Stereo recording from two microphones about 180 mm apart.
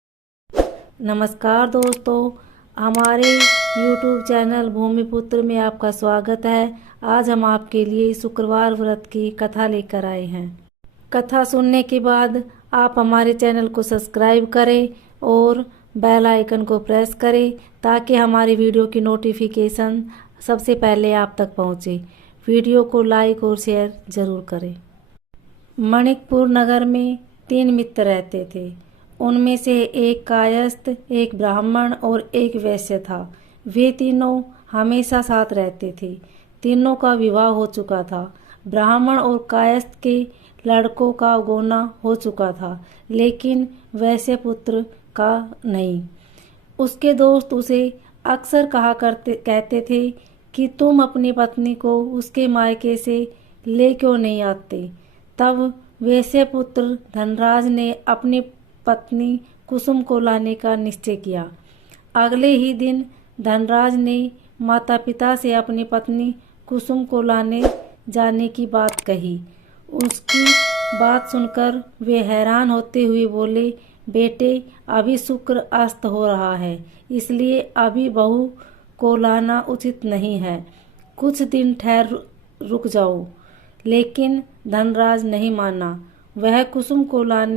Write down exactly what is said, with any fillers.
नमस्कार दोस्तों, हमारे यूट्यूब चैनल भूमिपुत्र में आपका स्वागत है। आज हम आपके लिए शुक्रवार व्रत की कथा लेकर आए हैं। कथा सुनने के बाद आप हमारे चैनल को सब्सक्राइब करें और बेल आइकन को प्रेस करें ताकि हमारी वीडियो की नोटिफिकेशन सबसे पहले आप तक पहुंचे। वीडियो को लाइक और शेयर जरूर करें। मणिकपुर नगर में तीन मित्र रहते थे। उनमें से एक कायस्थ, एक ब्राह्मण और एक वैश्य था। वे तीनों हमेशा साथ रहते थे। तीनों का विवाह हो चुका था। ब्राह्मण और कायस्थ के लड़कों का गोना हो चुका था, लेकिन वैश्य पुत्र का नहीं। उसके दोस्त उसे अक्सर कहा करते कहते थे कि तुम अपनी पत्नी को उसके मायके से ले क्यों नहीं आते। तब वैश्य पुत्र धनराज ने अपनी पत्नी कुसुम को लाने का निश्चय किया। अगले ही दिन धनराज ने माता पिता से अपनी पत्नी कुसुम को लाने जाने की बात कही। उसकी बात सुनकर वे हैरान होते हुए बोले, बेटे, अभी शुक्र अस्त हो रहा है, इसलिए अभी बहू को लाना उचित नहीं है। कुछ दिन ठहर रुक जाओ। लेकिन धनराज नहीं माना। वह कुसुम को लाने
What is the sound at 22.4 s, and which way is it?
A woman's voice, 50° right (ahead or behind).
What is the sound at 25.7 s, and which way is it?
Speech, 40° right (ahead or behind).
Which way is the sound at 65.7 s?
45° right (ahead or behind).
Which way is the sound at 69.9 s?
Centre (ahead or behind).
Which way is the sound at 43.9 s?
40° right (ahead or behind).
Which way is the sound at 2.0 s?
50° right (ahead or behind).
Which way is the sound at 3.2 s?
Centre (ahead or behind).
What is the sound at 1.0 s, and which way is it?
Speech, 40° right (ahead or behind).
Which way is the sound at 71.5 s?
45° right (ahead or behind).